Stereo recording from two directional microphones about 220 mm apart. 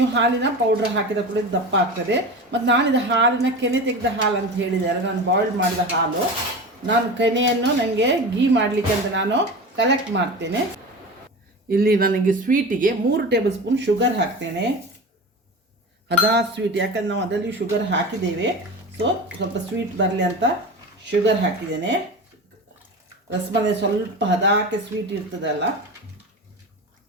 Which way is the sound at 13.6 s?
55° right (ahead or behind).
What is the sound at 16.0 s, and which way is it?
Speech, 50° right (ahead or behind).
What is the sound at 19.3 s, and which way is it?
Speech, 55° right (ahead or behind).